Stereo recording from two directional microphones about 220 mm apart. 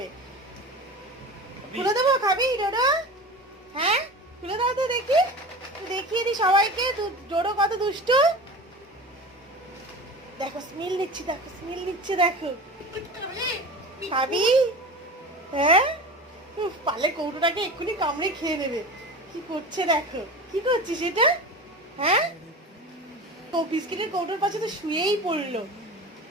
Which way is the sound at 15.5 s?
25° right (ahead or behind).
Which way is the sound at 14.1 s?
25° right (ahead or behind).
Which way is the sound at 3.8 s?
25° right (ahead or behind).